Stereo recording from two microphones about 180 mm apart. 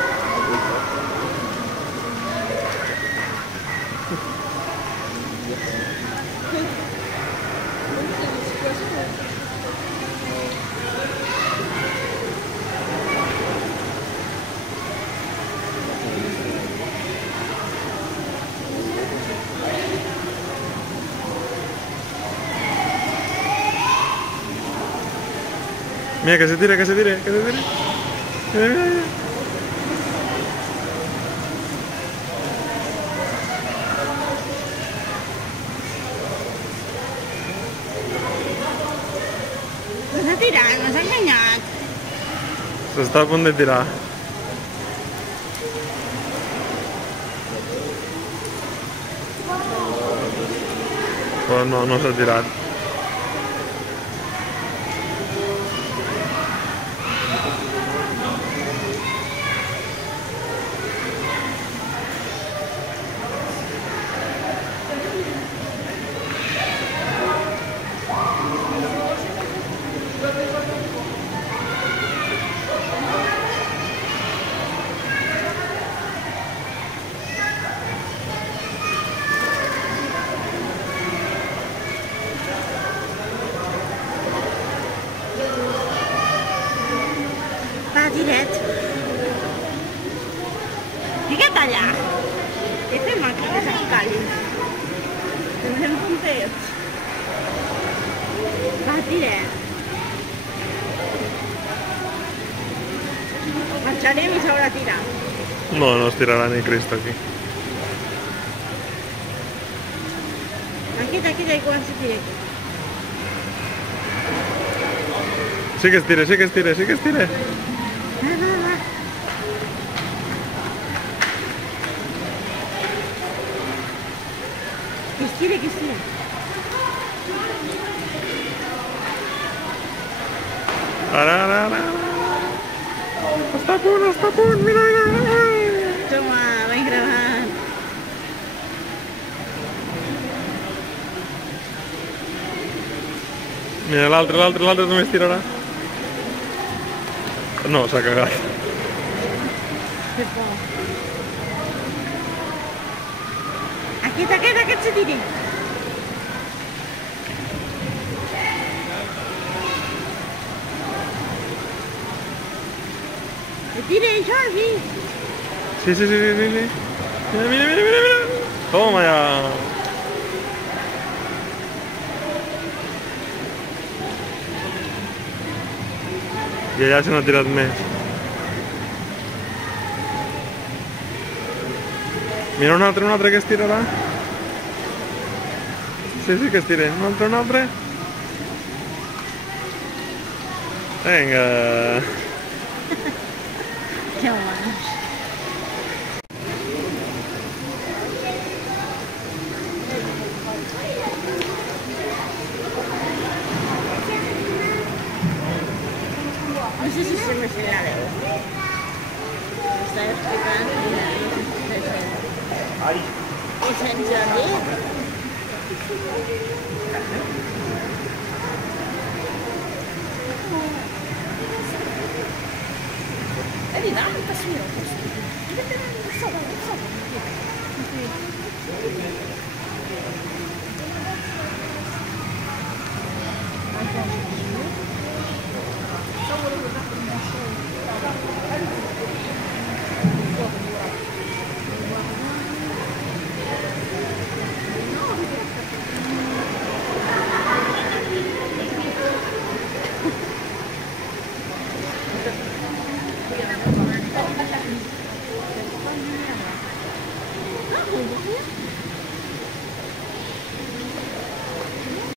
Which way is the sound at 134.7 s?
5° left (ahead or behind).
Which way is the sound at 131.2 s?
5° left (ahead or behind).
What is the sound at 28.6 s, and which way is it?
A man's voice, 10° left (ahead or behind).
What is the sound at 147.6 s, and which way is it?
Speech, 5° left (ahead or behind).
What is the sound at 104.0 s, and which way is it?
Speech, 65° right (ahead or behind).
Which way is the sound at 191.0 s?
10° left (ahead or behind).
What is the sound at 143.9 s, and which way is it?
Speech, 5° left (ahead or behind).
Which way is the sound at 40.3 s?
45° right (ahead or behind).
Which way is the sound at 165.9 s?
10° left (ahead or behind).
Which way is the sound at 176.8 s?
5° left (ahead or behind).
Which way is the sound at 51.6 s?
5° left (ahead or behind).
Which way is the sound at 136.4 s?
70° right (ahead or behind).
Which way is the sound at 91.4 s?
40° right (ahead or behind).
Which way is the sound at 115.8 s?
5° left (ahead or behind).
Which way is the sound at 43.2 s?
10° left (ahead or behind).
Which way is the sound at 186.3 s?
15° left (ahead or behind).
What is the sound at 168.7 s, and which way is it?
Speech, 10° left (ahead or behind).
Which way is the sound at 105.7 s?
5° left (ahead or behind).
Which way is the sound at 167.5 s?
10° left (ahead or behind).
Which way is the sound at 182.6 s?
10° left (ahead or behind).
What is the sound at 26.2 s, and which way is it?
A man's voice, 10° left (ahead or behind).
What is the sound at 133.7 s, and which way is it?
Speech, 10° left (ahead or behind).